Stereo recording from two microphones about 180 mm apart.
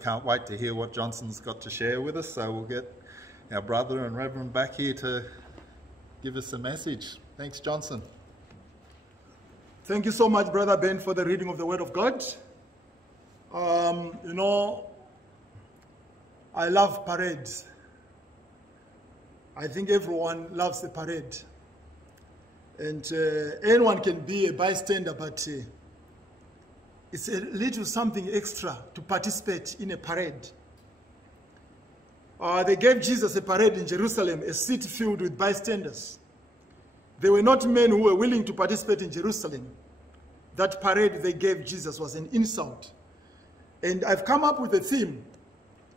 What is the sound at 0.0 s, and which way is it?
A man's voice, 15° right (ahead or behind).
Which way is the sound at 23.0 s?
15° right (ahead or behind).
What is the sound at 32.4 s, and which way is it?
A man's voice, 10° right (ahead or behind).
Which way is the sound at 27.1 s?
20° right (ahead or behind).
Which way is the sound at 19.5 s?
15° right (ahead or behind).